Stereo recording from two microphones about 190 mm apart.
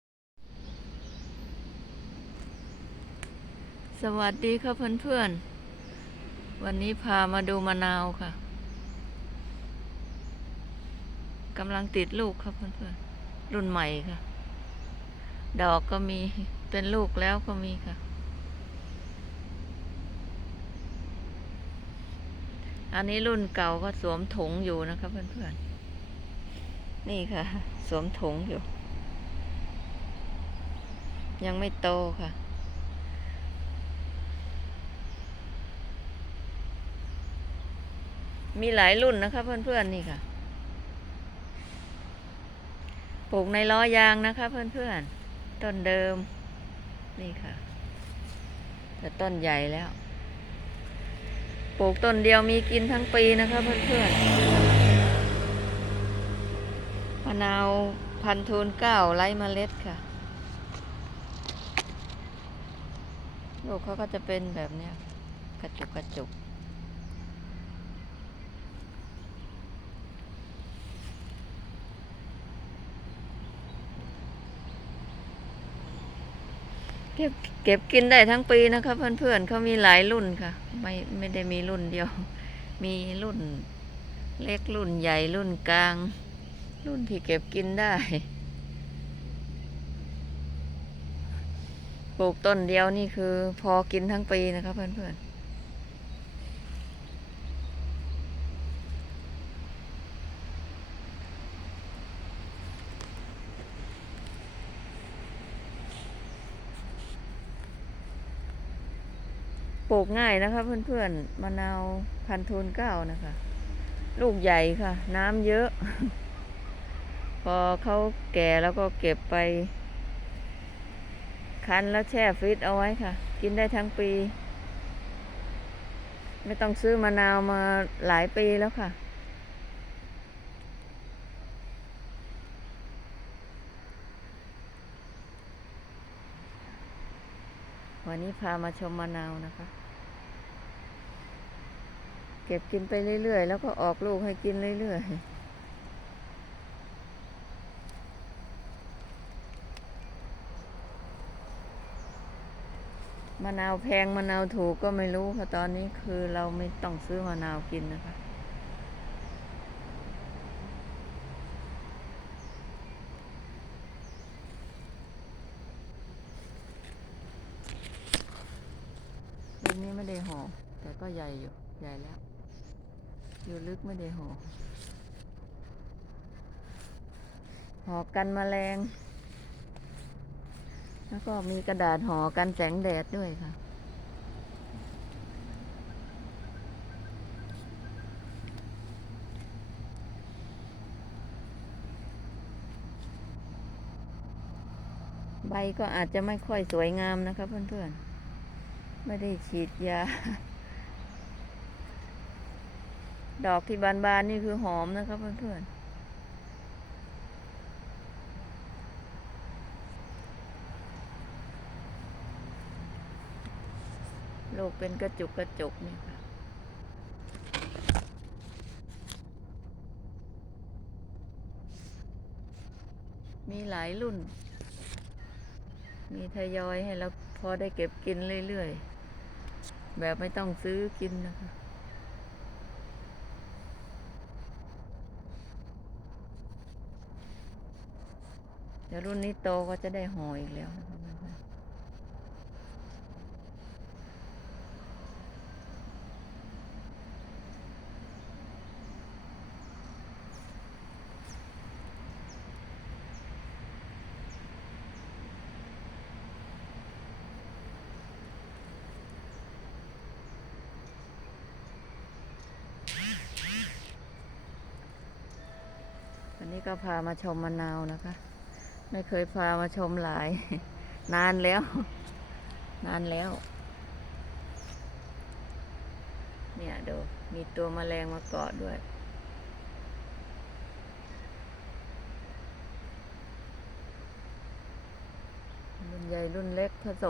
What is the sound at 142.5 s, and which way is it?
Speech, 15° left (ahead or behind).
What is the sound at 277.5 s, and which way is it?
Speech, 10° left (ahead or behind).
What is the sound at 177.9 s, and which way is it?
Speech, 15° left (ahead or behind).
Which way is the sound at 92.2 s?
Centre (ahead or behind).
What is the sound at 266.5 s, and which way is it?
Speech, 10° left (ahead or behind).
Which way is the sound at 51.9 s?
10° left (ahead or behind).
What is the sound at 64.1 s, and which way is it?
Speech, 5° left (ahead or behind).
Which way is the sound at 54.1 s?
35° left (ahead or behind).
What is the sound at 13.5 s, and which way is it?
Speech, centre (ahead or behind).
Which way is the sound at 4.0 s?
10° right (ahead or behind).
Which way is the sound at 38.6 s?
5° left (ahead or behind).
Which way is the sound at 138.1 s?
10° left (ahead or behind).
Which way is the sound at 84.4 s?
Centre (ahead or behind).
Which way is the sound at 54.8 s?
40° right (ahead or behind).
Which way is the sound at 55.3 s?
25° right (ahead or behind).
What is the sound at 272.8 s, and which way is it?
Speech, 25° left (ahead or behind).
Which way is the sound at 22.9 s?
5° left (ahead or behind).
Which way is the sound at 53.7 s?
50° left (ahead or behind).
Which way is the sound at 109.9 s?
10° left (ahead or behind).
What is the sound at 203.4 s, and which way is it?
Speech, 10° left (ahead or behind).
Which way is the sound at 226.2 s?
10° left (ahead or behind).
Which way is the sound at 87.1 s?
5° left (ahead or behind).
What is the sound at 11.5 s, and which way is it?
Speech, 5° right (ahead or behind).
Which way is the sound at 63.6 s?
10° right (ahead or behind).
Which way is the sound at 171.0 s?
15° left (ahead or behind).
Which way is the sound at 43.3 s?
Centre (ahead or behind).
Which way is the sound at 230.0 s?
10° left (ahead or behind).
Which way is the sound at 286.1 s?
15° left (ahead or behind).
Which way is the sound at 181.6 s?
20° left (ahead or behind).